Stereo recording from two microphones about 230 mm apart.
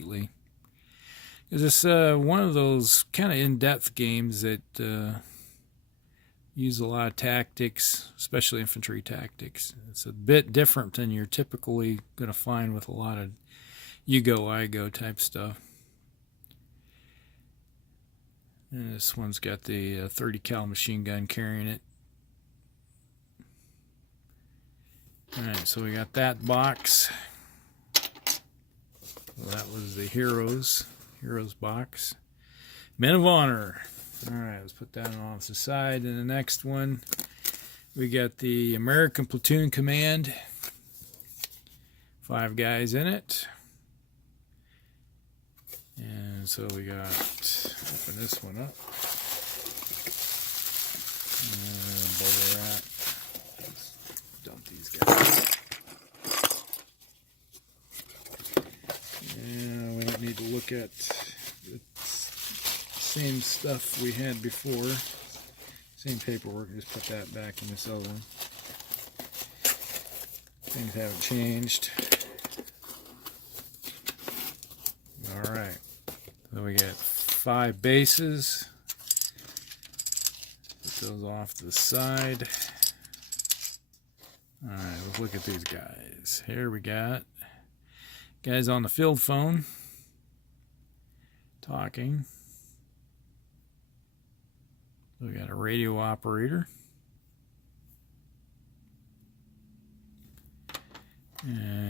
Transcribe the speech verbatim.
It's just uh, one of those kind of in-depth games that uh, use a lot of tactics, especially infantry tactics. It's a bit different than you're typically going to find with a lot of you go, I go type stuff. And this one's got the uh, thirty cal machine gun carrying it. Alright, so we got that box. Well, that was the Heroes. Heroes box. Men of Honor. Alright, let's put that on to the side. And the next one, we got the American Platoon Command. Five guys in it. And so we got, open this one up. And bubble wrap. Let's dump these guys. Yeah, we don't need to look at the same stuff we had before. Same paperwork, just put that back in this other one. Things haven't changed. Alright. So we got five bases. Put those off to the side. Alright, let's look at these guys. Here we got guys on the field phone talking. We got a radio operator. And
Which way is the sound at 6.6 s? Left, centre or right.
Left.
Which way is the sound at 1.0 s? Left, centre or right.
Left.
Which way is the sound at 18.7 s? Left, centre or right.
Left.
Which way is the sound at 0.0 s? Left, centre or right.
Left.